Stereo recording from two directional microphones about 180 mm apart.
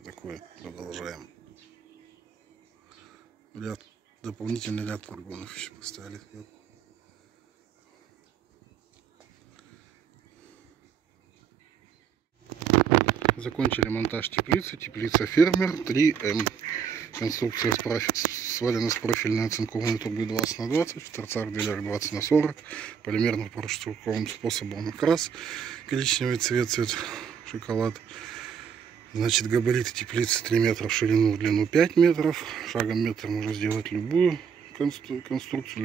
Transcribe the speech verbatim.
Такой продолжаем. Ряд, дополнительный ряд фургонов еще поставили. Закончили монтаж теплицы. Теплица Фермер три эм. Конструкция свалена с профильной оцинкованной трубы двадцать на двадцать, в торцах дверях двадцать на сорок, полимерно-проштруковым способом окрас, коричневый цвет, цвет шоколад. Значит, габариты теплицы три метра в ширину, в длину пять метров. Шагом метром можно сделать любую конструкцию.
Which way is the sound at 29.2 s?
Centre (ahead or behind).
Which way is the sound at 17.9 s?
15° left (ahead or behind).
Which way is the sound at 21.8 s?
15° left (ahead or behind).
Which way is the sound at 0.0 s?
Centre (ahead or behind).